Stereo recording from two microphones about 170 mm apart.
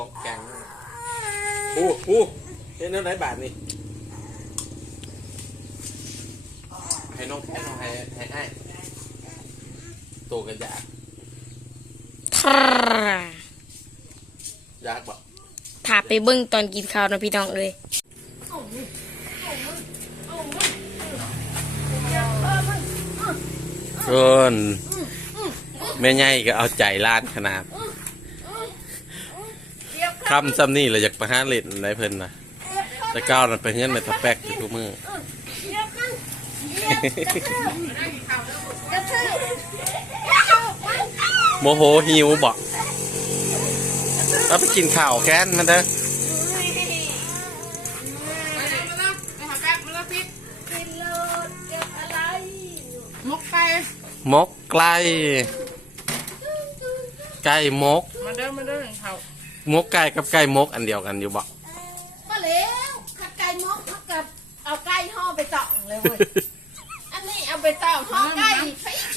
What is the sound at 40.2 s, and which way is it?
Children playing, 5° left (ahead or behind).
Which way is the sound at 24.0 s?
5° left (ahead or behind).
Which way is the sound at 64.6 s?
10° right (ahead or behind).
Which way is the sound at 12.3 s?
Centre (ahead or behind).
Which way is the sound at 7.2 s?
5° left (ahead or behind).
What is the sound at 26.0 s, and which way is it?
Speech, centre (ahead or behind).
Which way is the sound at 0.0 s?
5° left (ahead or behind).